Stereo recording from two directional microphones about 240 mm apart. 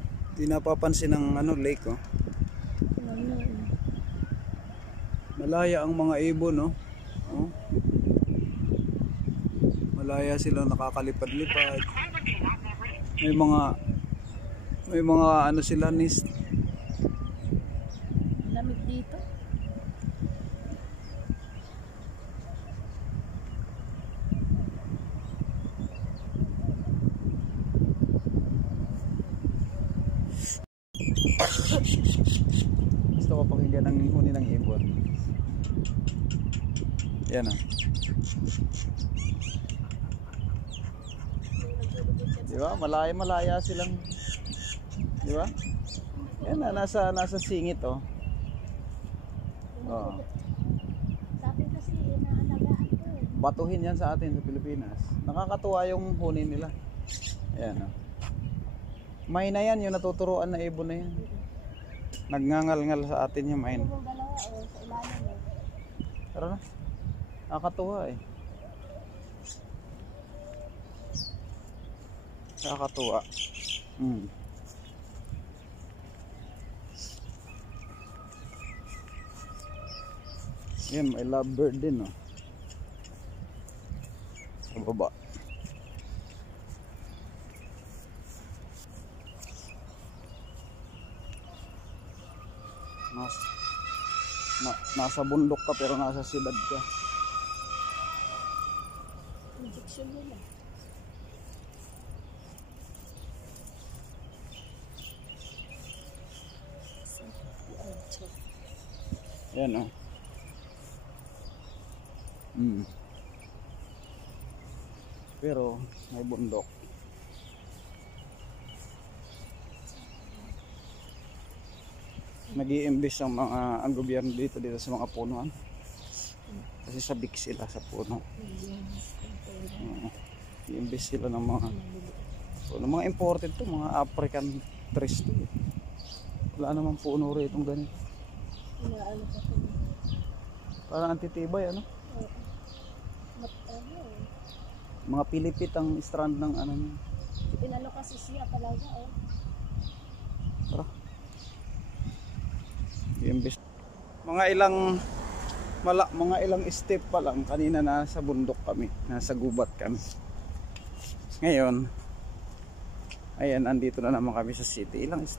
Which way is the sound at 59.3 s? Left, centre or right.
Centre.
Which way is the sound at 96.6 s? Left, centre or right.
Right.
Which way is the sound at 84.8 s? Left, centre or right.
Centre.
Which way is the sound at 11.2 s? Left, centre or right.
Right.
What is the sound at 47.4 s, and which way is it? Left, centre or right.
A man's voice, centre.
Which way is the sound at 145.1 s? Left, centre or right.
Centre.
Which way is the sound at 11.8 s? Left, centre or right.
Right.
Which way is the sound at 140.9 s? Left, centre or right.
Centre.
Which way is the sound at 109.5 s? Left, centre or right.
Left.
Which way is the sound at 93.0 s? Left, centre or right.
Right.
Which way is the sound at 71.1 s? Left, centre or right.
Left.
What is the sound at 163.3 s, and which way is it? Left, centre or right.
Speech, centre.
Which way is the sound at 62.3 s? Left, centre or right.
Centre.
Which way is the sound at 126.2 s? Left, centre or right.
Centre.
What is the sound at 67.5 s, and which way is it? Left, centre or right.
A man's voice, centre.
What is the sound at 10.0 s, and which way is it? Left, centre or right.
Speech, centre.